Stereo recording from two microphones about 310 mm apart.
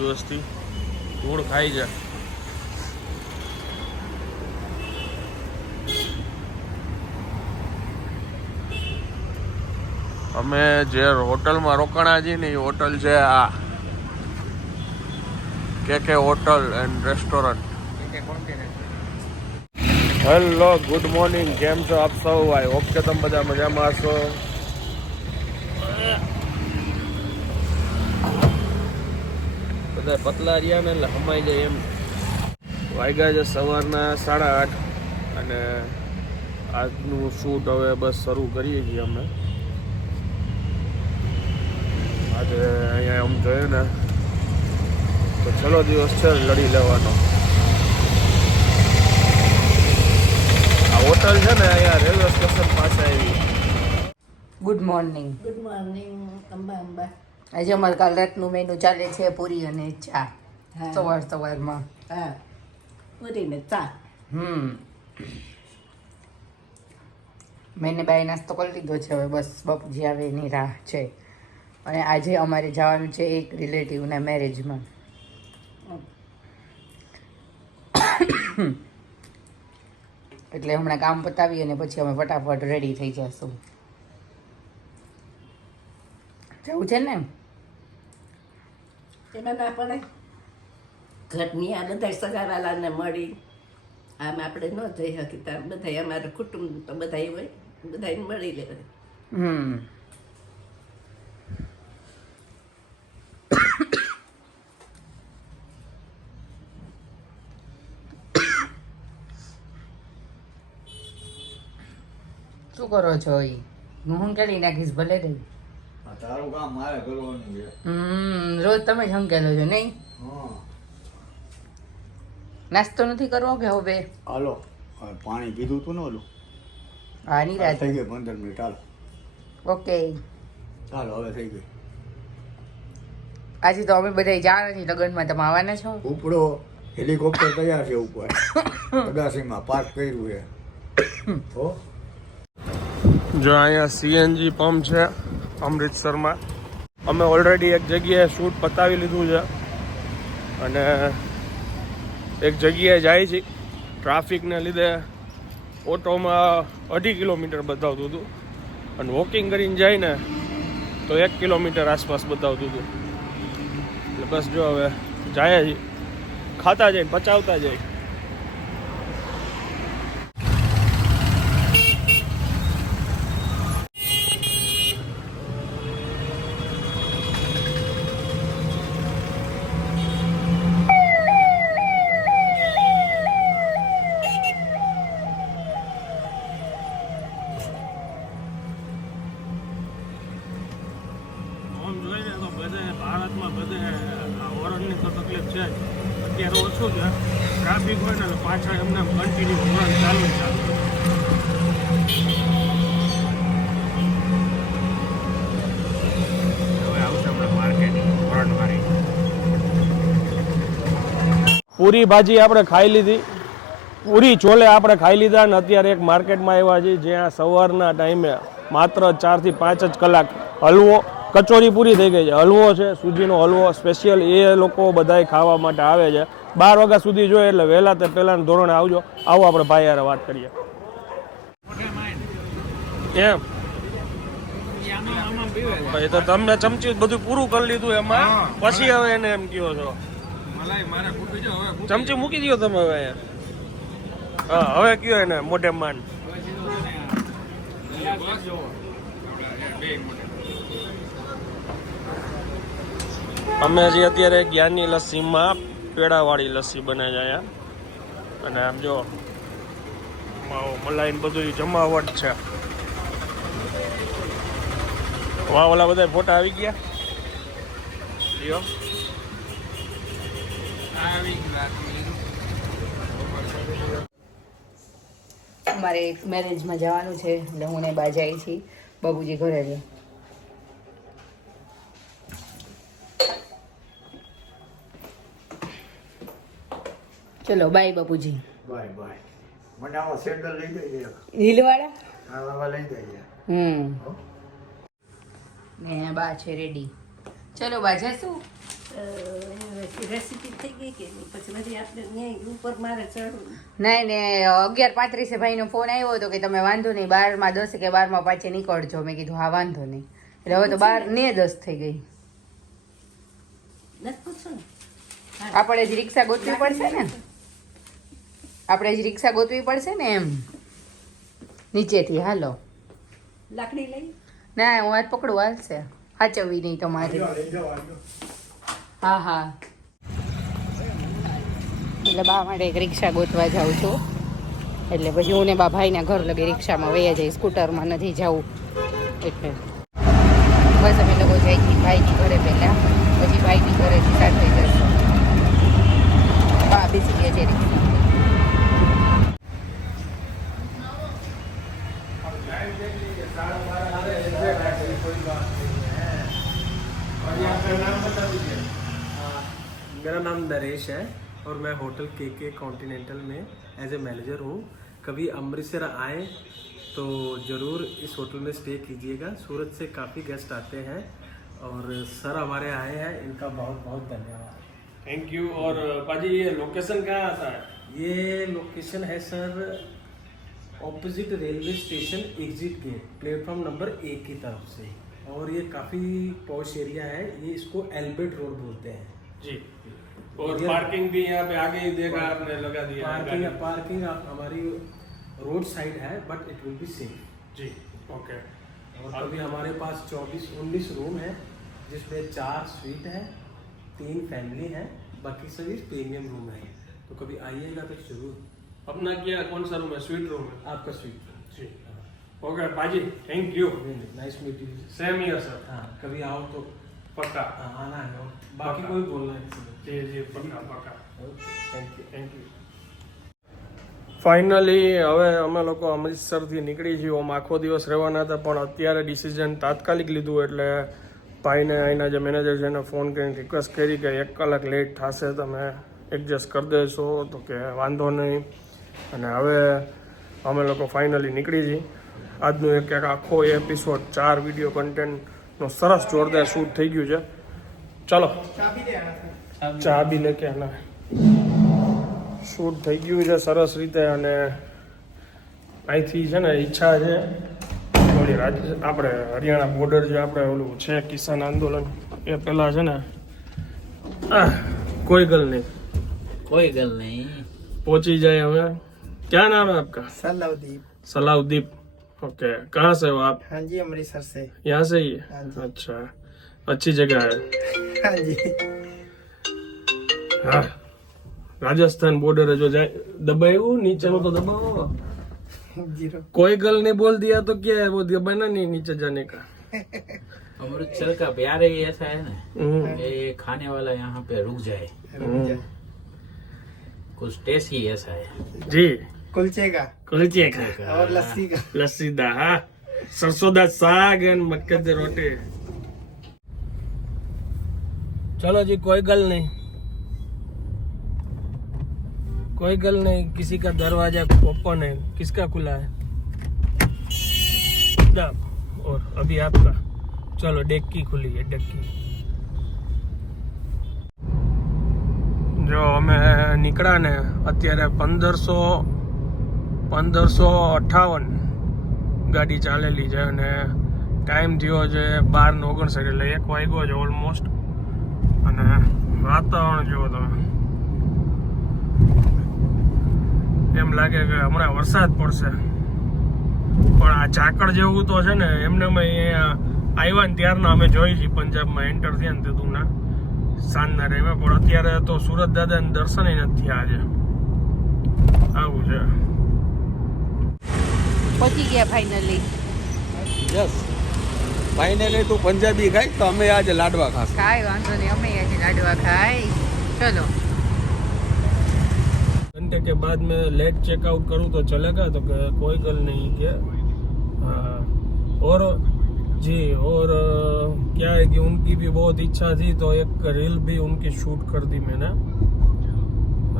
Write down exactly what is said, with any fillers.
વસ્તી ધૂળ ખાઈ જાય. અમે જે હોટલમાં રોકાણા છીએ ને એ હોટલ છે આ કે કે hotel and restaurant. Hello, good morning. કેમ છો આપ સૌ? આઈ હોપ કે તમે બધા મજામાં હશો. બધા પતલા રહ્યા ને એટલે હમાઈ જાય એમ. વાગ્યા છે સવારના સાડા આઠ અને આજનું શૂટ હવે બસ શરૂ કરીએ છીએ અમે. આજે અહીંયા આમ જોઈએ ને તો છેલ્લો દિવસ છે લડી લેવાનો. આ હોટલ છે ને અહીંયા રેલવે સ્ટેશન પાસે આવી. Good morning. Good morning Amba Amba. આજે અમારે કાલ રાતનું મેનુ ચાલે છે પૂરી અને ચા. સવાર સવારમાં હા પૂરી ને ચા. હમ મેને બાય નાસ્તો કરી લીધો છે. હવે બસ બાપુજી આવે એની રાહ છે. અને આજે અમારે જવાનું છે એક રિલેટિવના મેરેજમાં. એટલે હમણાં કામ પતાવી અને પછી અમે ફટાફટ રેડી થઈ જશું. જવું છે ને એમાં ના પડે. ઘરની આ બધા સગાવાલાને મળી આમ આપણે ન જઈ શકીતા. બધા અમારા કુટુંબ તો બધા હોય, બધાને મળી લે. હમ શું કરો છો? હું કરી નાખીશ ભલે રહી. તારું કામ મારે કરવાનું છે. હમ રોજ તમે જ હંકેલો છો નહીં? નાસ્તો નથી કરવો કે હવે? હાલો પાણી પીધું તું ને ઓલું. હા ની રાત થઈ ગઈ પંદર મિનિટ. હાલો ઓકે ચાલો હવે થઈ ગઈ. આજે તો અમે બધા જવાના છીએ લગ્નમાં. તમે આવવાના છો? ઉપડો હેલિકોપ્ટર તૈયાર છે ઉપર અગાસીમાં પાર્ક કર્યું છે. હો જો અહીંયા સીએનજી પંપ છે અમૃતસરમાં. અમે ઓલરેડી એક જગ્યાએ શૂટ પતાવી લીધું છે અને એક જગ્યાએ જાય છે. ટ્રાફિકને લીધે ઓટોમાં અઢી કિલોમીટર બતાવતું હતું અને વોકિંગ કરીને જાય ને તો એક કિલોમીટર આસપાસ બતાવતું હતું. એટલે બસ જો હવે જાય જ ખાતા જાય પચાવતા જાય. ભારતમાં બધે હોરનની તો તકલીફ છે જ. અત્યારે ઓછું છે, ટ્રાફિક હોય ને પાછા એમને કન્ટિન્યુ હોરન ચાલુ ચાલુ. હવે આવશે હમણાં માર્કેટ હોરન મારી. પૂરી ભાજી આપણે ખાઈ લીધી, પૂરી ચોલે આપણે ખાઈ લીધા ને અત્યારે એક માર્કેટમાં આવ્યા છે જ્યાં સવારના ટાઈમે માત્ર ચારથી પાંચ જ કલાક હલવો કચોરી પૂરી થઈ ગઈ છે. હલવો છે, સૂજીનો હલવો સ્પેશિયલ, એ લોકો બધાય ખાવા માટે આવે છે. બાર વાગ્યા સુધી જોઈએ એટલે વહેલા તે પહેલાં ધોરણે આવજો. આવો આપણે ભાઈ યાર વાત કરીએ. એમ ભાઈ તો તમને ચમચી બધું પૂરું કરી લીધું એમાં, પછી હવે એને એમ કહો છો ચમચી મૂકી દો તમે હવે. હા હવે કયો એને મોઢે માન. અમે હજી અત્યારે જ્ઞાનની લસ્સીમાં પેડાવાળી લસ્સી બનાવી જાય અને આમ જો મલાઈ બધું જમાવટ છે. વાહ ઓલા બધા ફોટા આવી ગયા. અમારે એક મેરેજમાં જવાનું છે એટલે હું ને બા જાય છીએ. બાબુજી ઘરે છે. ચલો બાય બાપુજી. Bye bye. મને આવો સેન્ડલ લઈ જઈએ. હીલવાળા? હા બાબા લઈ જઈએ. હમ. ને બા છે રેડી. ચલો બા જશું. રેસીપી થઈ ગઈ કે પછી બધી આપણે ન્યાય ઉપર મારે ચડવું. નહીં ને અગિયાર પાંત્રીસે ભાઈનો ફોન આવ્યો હતો કે તમે વાંધો નહીં બારમાં દસ કે બારમાં પાછી નીકળજો. મેં કીધું હા વાંધો નહીં. એટલે હવે તો બાર ને દસ થઈ ગઈ. આપણે જ રિક્ષા ગોતવી પડશે ને આપણે જ રિક્ષા ગોતવી પડશે ને એમ નીચેથી. હાલો લાકડી લઈ ના હું હાથ પકડું હાલશે હાચવવી નહીં તમારી. હા હા એટલે બા માટે એક રિક્ષા ગોતવા જાઉં છું એટલે પછી હું ને બા ભાઈના ઘર લગે રિક્ષામાં વયા જાય સ્કૂટરમાં નથી જવું એટલે બસ અમે લોકો જઈ છીએ ભાઈની ઘરે પહેલાં પછી ભાઈની ઘરેથી સાથે જશું. બા બેસી ગયા છે રિક્ષા. मेरा नाम नरेश है और मैं होटल के के कॉन्टिनेंटल में एज ए मैनेजर हूँ. कभी अमृतसर आए तो ज़रूर इस होटल में स्टे कीजिएगा. सूरत से काफ़ी गेस्ट आते हैं और सर हमारे आए हैं, इनका बहुत बहुत धन्यवाद. Thank you. और पाजी ये लोकेशन कहाँ आता है? ये लोकेशन है sir opposite railway station exit gate platform number एक की तरफ से और ये काफ़ी पॉश एरिया है. ये इसको एल्बर्ट रोड बोलते हैं जी. और पार्किंग भी यहाँ पे आगे ही देखा आपने लगा दिया. पार्किंग पार्किंग आप हमारी रोड साइड है but it will be safe ji. Okay. और अभी हमारे पास चौबीस उन्नीस रूम है जिसमें चार स्वीट है तीन फैमिली है बाकी सभी प्रीमियम रूम है. तो कभी आइएगा तो जरूर. अपना क्या कौन सा रूम है? स्वीट रूम है आपका. स्वीट रूम जी. ओके बाजी thank you. Nice meet you. Same here sir. हाँ कभी आओ तो पक्का आना है. बाकी कोई बोलना है? जी जी पक्का पक्का. Thank you thank you. Finally હવે અમે લોકો અમૃતસરથી નીકળી છીએ. આમ આખો દિવસ રહેવાના હતા પણ અત્યારે ડિસિઝન તાત્કાલિક લીધું એટલે ભાઈને અહીંના જે મેનેજર છે એને ફોન કરીને રિક્વેસ્ટ કરી કે એક કલાક લેટ થશે તમે એડજસ્ટ કરી દેશો તો કે વાંધો નહીં. અને હવે અમે લોકો ફાઇનલી નીકળી છીએ. આજનો એક એક આખો એપિસોડ ચાર વિડીયો કન્ટેન્ટનો સરસ જોરદાર શૂટ થઈ ગયું છે. ચાલો ચા બી લે કે ના શૂટ થઈ ગયું છે સરસ રીતે. અને અહીંથી છે ને ઈચ્છા છે ઓલી રાજ્ય આપણે હરિયાણા બોર્ડર જે આપણે ઓલું છે કિસાન આંદોલન એ પહેલાં છે ને કોઈ ગલ નહીં કોઈ ગલ નહીં પહોંચી જાય. હવે क्या नाम है आपका? सलाउद्दीप. सलाउद्दीप. ओके. कहाँ से हो आप? हाँ जी अमृतसर से. यहाँ से ही? हाँ जी. अच्छा अच्छी जगह है. हाँ जी. हाँ રાજસ્થાન બોર્ડર જો જાય દબાયું નીચેનો તો દબાવો. कोई गल नहीं बोल दिया तो क्या है वो दबाना नहीं नीचे जाने का. अमृतसर का प्यार ही ऐसा है ना ये खाने वाला यहाँ पे रुक जाए. कुछ टेस्ट ही ऐसा है जी. कुलचे का कुलचे का और लस्सी का लस्सी दा हाँ सरसों दा साग एंड मक्के दी रोटी. चलो जी कोई गल नहीं कोई गल नहीं. किसी का दरवाजा ओपन है किसका खुला है और अभी आपका. चलो डिक्की खुली है डिक्की. जो અમે નીકળ્યા ને અત્યારે પંદરસો પંદરસો અઠાવન ગાડી ચાલેલી છે અને ટાઈમ થયો છે બાર ને ઓગણસાઠ એટલે એક વાગ્યો છે ઓલમોસ્ટ. અને વાતાવરણ જુઓ તમે એમ લાગે કે હમણાં વરસાદ પડશે પણ આ ઝાકળ જેવું તો છે ને એમને અહીંયા આવ્યા ને ત્યારના અમે જોઈ છીએ પંજાબમાં એન્ટર થયા ને તે ના સાંજના ટાઈમે પણ અત્યારે તો સુરત દાદાને દર્શન નથી થયા. આજે આવું છે. પહોંચી ગયા ફાઇનલી. યસ ફાઇનલી તું પંજાબી ખાઈ તો અમે આજે લાડવા ખાસ. કાંઈ વાંધો નહીં અમે આજે લાડવા ખાઈ. ચલો घंटे के बाद में लेट चेकआउट करूँ तो चलेगा तो कोई गल नहीं क्या. हाँ और जी और क्या है कि उनकी भी बहुत इच्छा थी तो एक रील भी उनकी शूट कर दी मैंने.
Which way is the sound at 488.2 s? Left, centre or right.
Centre.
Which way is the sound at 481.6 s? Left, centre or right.
Centre.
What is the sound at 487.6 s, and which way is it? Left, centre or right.
Speech, centre.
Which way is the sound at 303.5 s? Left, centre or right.
Centre.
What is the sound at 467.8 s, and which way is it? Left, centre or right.
A man's voice, centre.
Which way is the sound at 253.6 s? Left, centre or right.
Centre.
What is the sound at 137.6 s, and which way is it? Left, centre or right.
A woman's voice, centre.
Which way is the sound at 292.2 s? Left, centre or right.
Centre.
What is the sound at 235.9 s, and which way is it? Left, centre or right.
Speech, centre.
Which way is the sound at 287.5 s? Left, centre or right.
Right.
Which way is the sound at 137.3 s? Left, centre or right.
Centre.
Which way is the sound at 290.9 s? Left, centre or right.
Right.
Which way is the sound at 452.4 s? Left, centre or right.
Centre.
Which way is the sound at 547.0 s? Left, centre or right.
Centre.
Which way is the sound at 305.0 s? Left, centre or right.
Centre.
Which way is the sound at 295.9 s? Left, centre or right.
Centre.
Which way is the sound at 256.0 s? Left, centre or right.
Centre.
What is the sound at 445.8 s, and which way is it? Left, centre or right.
A man's voice, centre.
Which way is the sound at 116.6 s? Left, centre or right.
Centre.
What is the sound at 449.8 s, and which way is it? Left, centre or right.
A man's voice, centre.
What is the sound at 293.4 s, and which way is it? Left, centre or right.
Speech, right.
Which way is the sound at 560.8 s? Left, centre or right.
Centre.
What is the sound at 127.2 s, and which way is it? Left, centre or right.
A woman's voice, centre.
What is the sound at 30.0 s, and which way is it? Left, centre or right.
Speech, centre.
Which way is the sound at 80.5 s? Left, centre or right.
Centre.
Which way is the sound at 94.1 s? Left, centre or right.
Centre.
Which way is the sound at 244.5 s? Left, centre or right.
Centre.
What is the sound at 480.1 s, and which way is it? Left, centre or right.
Ringtone, centre.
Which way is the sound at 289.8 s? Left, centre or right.
Centre.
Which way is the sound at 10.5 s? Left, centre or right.
Centre.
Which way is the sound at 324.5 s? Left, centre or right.
Centre.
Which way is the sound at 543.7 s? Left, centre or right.
Centre.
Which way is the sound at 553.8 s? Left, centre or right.
Centre.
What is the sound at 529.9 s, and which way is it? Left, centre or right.
Speech, centre.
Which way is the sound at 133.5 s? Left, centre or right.
Centre.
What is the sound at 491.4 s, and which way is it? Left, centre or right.
Speech, centre.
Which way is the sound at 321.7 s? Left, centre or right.
Centre.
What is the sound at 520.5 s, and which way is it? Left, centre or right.
Speech, right.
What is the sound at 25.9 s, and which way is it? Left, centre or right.
Vehicle, centre.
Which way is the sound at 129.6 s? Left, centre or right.
Centre.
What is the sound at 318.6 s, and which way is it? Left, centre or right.
A woman's voice, centre.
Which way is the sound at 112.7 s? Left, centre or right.
Centre.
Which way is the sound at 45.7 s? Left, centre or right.
Centre.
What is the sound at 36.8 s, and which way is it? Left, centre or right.
Speech, centre.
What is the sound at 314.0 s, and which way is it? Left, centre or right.
A woman's voice, centre.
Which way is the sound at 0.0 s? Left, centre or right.
Left.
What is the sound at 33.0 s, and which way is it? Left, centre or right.
Speech, centre.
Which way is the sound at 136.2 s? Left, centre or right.
Centre.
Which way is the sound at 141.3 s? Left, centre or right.
Centre.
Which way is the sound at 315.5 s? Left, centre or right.
Centre.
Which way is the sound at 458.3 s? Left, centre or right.
Centre.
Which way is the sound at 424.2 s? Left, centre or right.
Centre.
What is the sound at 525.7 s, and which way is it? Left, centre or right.
Speech, centre.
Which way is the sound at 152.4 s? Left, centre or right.
Centre.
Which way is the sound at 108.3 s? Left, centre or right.
Centre.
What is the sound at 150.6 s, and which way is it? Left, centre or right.
Speech, centre.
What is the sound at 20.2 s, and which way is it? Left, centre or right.
Speech, centre.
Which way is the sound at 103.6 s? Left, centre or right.
Centre.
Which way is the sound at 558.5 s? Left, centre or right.
Centre.